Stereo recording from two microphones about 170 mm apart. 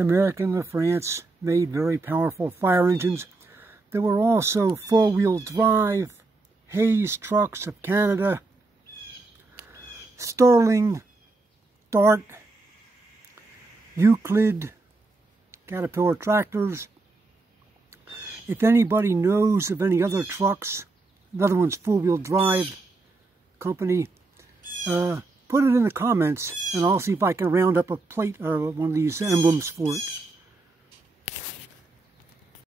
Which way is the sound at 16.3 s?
15° right (ahead or behind).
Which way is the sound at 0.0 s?
15° right (ahead or behind).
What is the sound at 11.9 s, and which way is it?
Speech, 15° right (ahead or behind).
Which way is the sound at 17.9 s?
15° right (ahead or behind).